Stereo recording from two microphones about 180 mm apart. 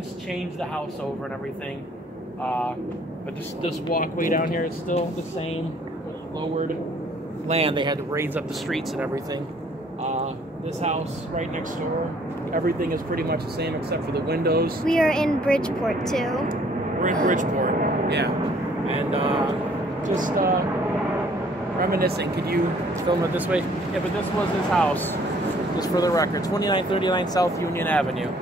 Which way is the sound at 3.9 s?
50° left (ahead or behind).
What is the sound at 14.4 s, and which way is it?
Speech, 60° right (ahead or behind).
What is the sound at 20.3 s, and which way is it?
Speech, 55° right (ahead or behind).